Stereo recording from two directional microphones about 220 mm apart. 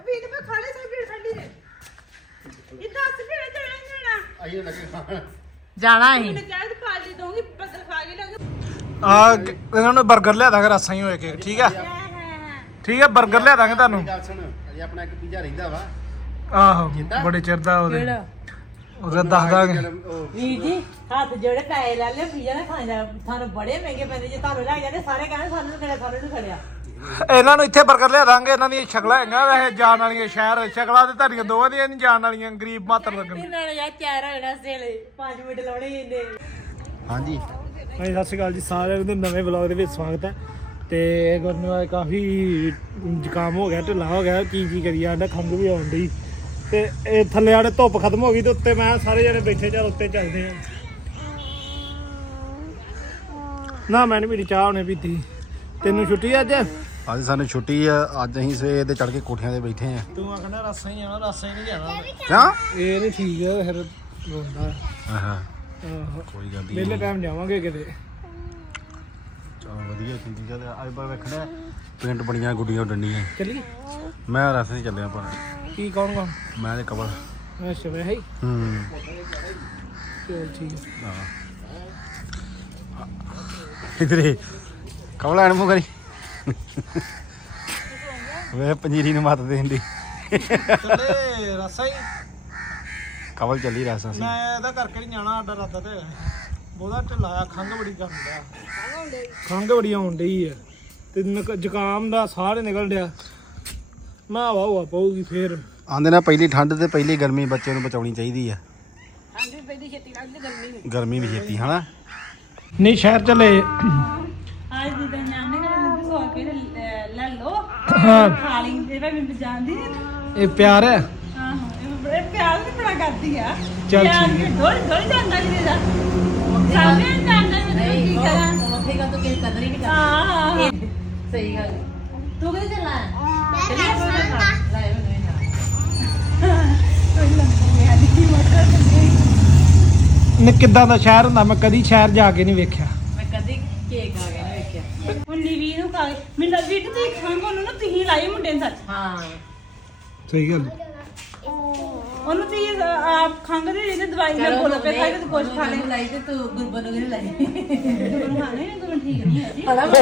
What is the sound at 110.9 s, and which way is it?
Speech, 5° right (ahead or behind).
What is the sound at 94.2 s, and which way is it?
A man's voice, 30° right (ahead or behind).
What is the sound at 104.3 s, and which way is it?
Speech, 15° right (ahead or behind).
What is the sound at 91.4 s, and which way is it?
Crow, 30° right (ahead or behind).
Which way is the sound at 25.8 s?
5° right (ahead or behind).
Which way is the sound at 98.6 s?
Centre (ahead or behind).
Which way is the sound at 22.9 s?
Centre (ahead or behind).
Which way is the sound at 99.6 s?
5° right (ahead or behind).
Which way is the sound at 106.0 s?
20° right (ahead or behind).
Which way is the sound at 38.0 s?
Centre (ahead or behind).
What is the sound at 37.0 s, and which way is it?
Speech, 20° right (ahead or behind).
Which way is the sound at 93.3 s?
5° right (ahead or behind).